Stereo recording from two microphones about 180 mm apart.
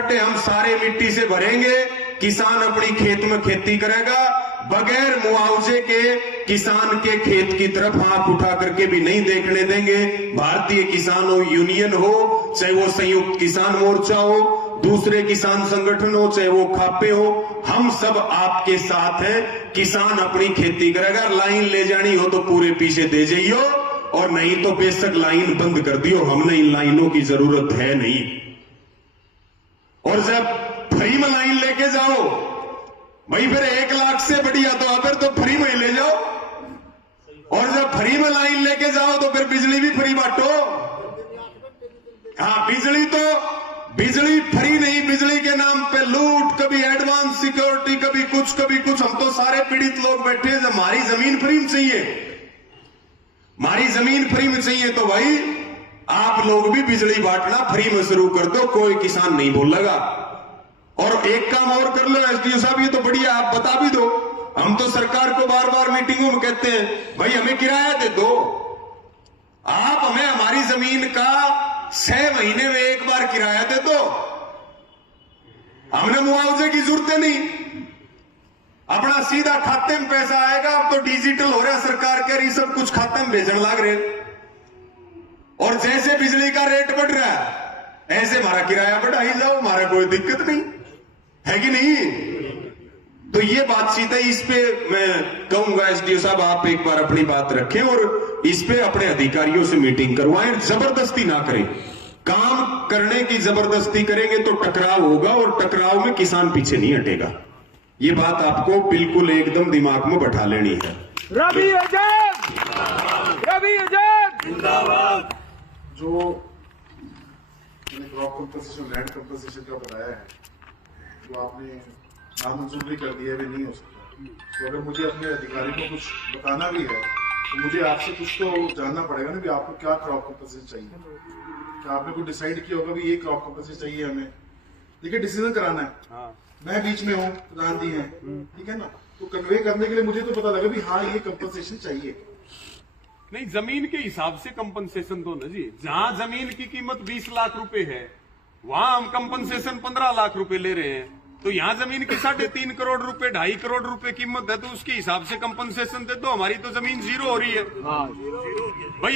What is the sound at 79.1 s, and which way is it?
A man's voice, 80° right.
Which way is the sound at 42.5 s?
80° right.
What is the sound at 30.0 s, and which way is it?
A man's voice, 75° right (ahead or behind).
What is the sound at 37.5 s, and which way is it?
A man's voice, 80° right.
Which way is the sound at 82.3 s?
80° right.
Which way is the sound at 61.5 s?
75° right (ahead or behind).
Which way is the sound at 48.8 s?
80° right.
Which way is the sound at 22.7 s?
80° right.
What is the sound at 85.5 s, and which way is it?
A man's voice, 75° right (ahead or behind).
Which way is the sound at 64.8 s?
90° right.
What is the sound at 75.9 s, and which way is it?
A man's voice, 75° right (ahead or behind).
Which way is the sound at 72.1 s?
75° right (ahead or behind).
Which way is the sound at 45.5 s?
80° right.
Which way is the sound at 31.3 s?
80° right.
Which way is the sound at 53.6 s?
75° right (ahead or behind).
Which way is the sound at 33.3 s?
80° right.